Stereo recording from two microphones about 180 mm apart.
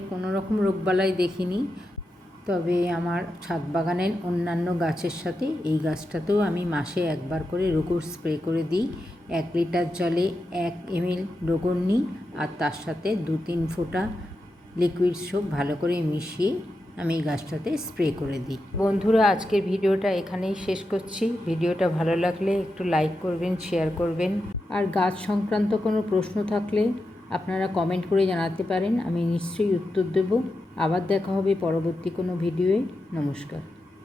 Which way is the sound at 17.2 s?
5° right (ahead or behind).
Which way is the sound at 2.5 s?
5° right (ahead or behind).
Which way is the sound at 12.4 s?
5° right (ahead or behind).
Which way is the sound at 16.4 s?
5° right (ahead or behind).